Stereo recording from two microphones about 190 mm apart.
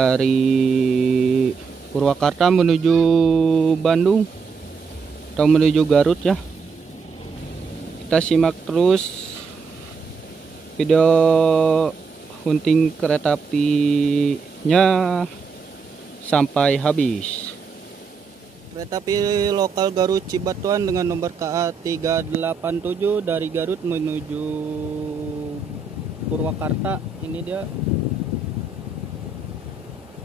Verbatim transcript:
Dari Purwakarta menuju Bandung atau menuju Garut ya. Kita simak terus video hunting kereta apinya sampai habis. Kereta api lokal Garut Cibatuan dengan nomor K A tiga delapan tujuh dari Garut menuju Purwakarta. Ini dia.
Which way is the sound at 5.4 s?
Centre (ahead or behind).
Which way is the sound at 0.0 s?
5° left (ahead or behind).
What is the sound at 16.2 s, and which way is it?
Speech, 5° left (ahead or behind).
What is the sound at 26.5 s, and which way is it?
Speech, 10° right (ahead or behind).